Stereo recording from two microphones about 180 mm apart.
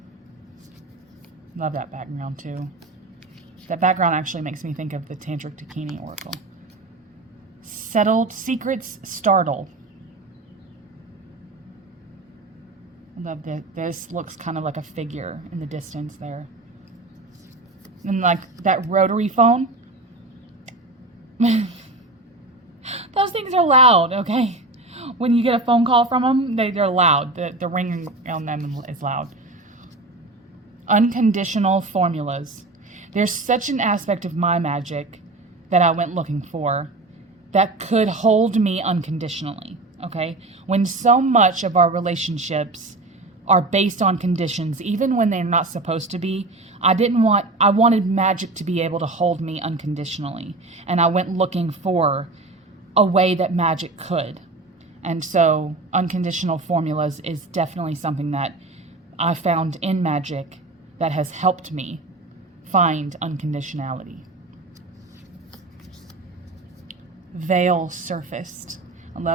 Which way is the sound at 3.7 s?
45° right (ahead or behind).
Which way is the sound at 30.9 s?
45° right (ahead or behind).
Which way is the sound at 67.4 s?
45° right (ahead or behind).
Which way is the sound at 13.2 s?
45° right (ahead or behind).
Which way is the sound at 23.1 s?
30° right (ahead or behind).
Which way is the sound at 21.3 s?
40° right (ahead or behind).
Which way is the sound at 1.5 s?
45° right (ahead or behind).